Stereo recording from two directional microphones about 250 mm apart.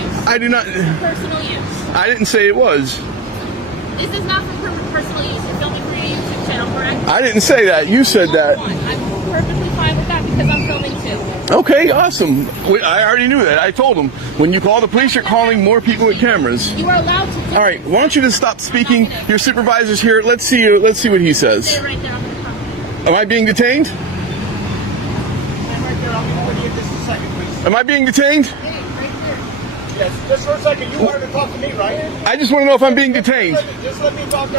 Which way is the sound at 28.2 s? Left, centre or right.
Right.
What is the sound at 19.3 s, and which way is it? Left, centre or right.
Speech, right.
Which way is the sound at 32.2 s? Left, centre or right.
Right.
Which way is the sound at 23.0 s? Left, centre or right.
Right.